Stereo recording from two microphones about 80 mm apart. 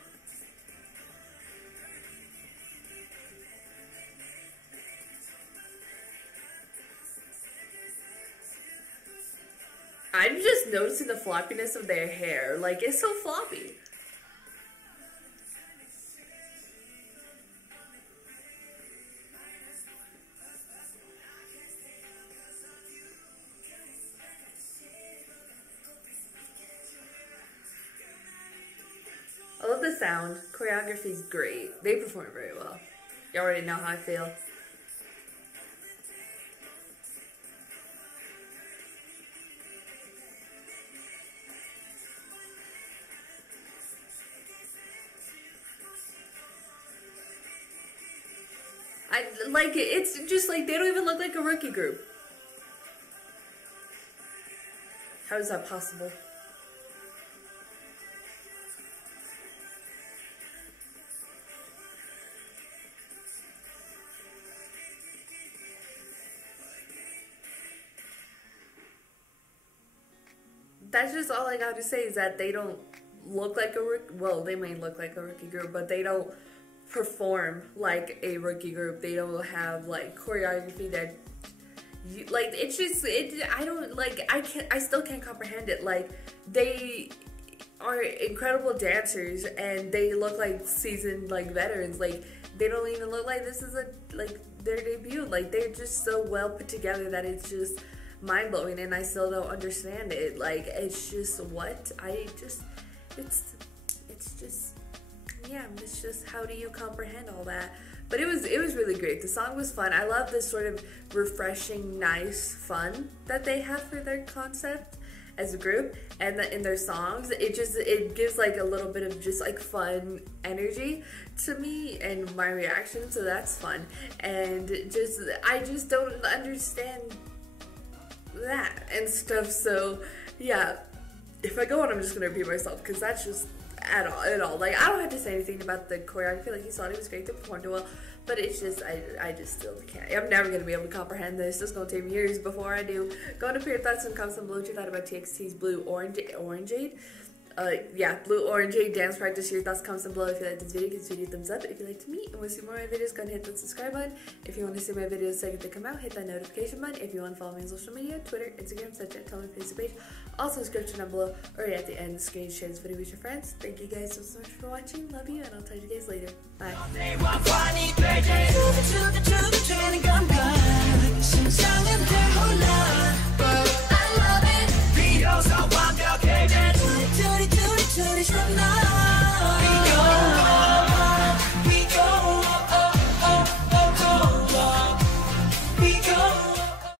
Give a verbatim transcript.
I'm just noticing the floppiness of their hair. Like, it's so floppy. I love the sound. Choreography's great. They perform very well. You already know how I feel. I like it. It's just like they don't even look like a rookie group. How is that possible? That's just all I got to say is that they don't look like a rookie. Well, they may look like a rookie group, but they don't perform like a rookie group. They don't have like choreography that you, like it's just it I don't like I can't I still can't comprehend it. Like, they are incredible dancers and they look like seasoned like veterans. Like, they don't even look like this is a like their debut. Like, they're just so well put together that it's just mind-blowing, and I still don't understand it. Like, it's just what I just it's it's just yeah, it's just how do you comprehend all that? But it was it was really great. The song was fun. I love this sort of refreshing, nice fun that they have for their concept as a group, and the, in their songs, it just it gives like a little bit of just like fun energy to me and my reaction. So that's fun, and just I just don't understand that and stuff. So yeah, if I go on, I'm just gonna repeat myself because that's just. At all, at all. Like, I don't have to say anything about the choreography. Like you saw, it was great. They performed well, but it's just, I, I just still can't. I'm never gonna be able to comprehend this. It's gonna take me years before I do. Go into your thoughts and comments below what you thought about T X T's Blue Orange Orangeade. Uh, yeah, Blue Orangeade dance practice. Your thoughts, comments below. If you like this video, give this video a thumbs up. If you like to meet and want to see more of my videos, go ahead and hit that subscribe button. If you want to see my videos second they come out, hit that notification button. If you want to follow me on social media, Twitter, Instagram, Snapchat, tell me Facebook page, also description down below, or at the end of the screen, share this video with your friends. Thank you guys so, so much for watching. Love you, and I'll talk to you guys later. Bye.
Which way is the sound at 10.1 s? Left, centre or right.
Centre.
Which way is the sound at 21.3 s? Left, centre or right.
Right.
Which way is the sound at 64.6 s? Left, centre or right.
Right.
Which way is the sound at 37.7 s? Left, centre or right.
Right.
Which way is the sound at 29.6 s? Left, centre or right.
Centre.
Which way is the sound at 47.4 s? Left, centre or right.
Right.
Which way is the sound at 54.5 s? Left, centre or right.
Right.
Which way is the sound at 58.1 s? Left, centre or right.
Right.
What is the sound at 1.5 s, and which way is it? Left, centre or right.
Music, right.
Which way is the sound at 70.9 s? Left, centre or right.
Centre.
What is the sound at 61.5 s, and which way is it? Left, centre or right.
Music, right.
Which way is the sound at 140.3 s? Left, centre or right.
Centre.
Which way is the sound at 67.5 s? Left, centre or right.
Right.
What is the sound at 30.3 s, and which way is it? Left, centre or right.
Speech, centre.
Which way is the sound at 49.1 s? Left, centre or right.
Centre.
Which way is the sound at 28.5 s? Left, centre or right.
Right.